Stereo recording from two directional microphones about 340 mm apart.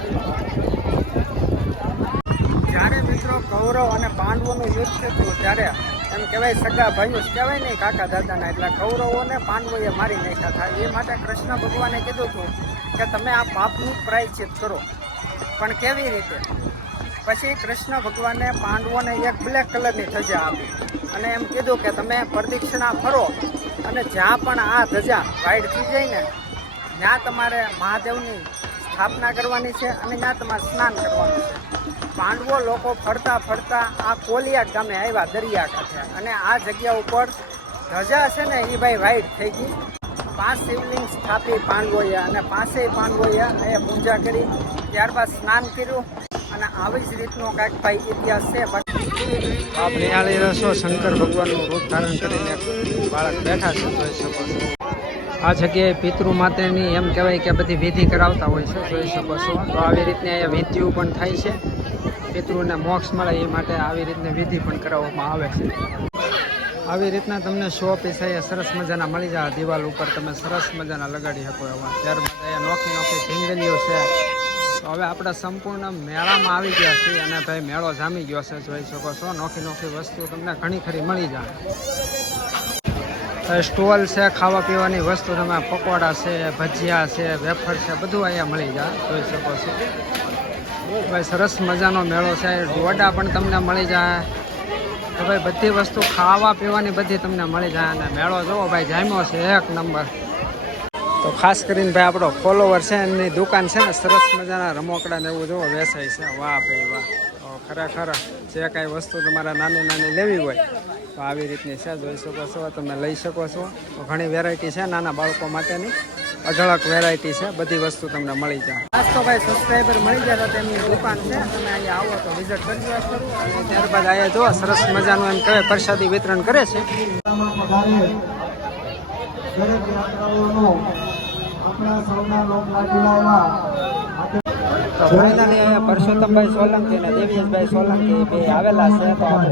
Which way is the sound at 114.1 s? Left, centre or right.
Centre.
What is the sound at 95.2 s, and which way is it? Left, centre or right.
Speech, centre.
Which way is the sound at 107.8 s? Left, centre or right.
Centre.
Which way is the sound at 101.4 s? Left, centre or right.
Centre.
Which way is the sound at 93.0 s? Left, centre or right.
Centre.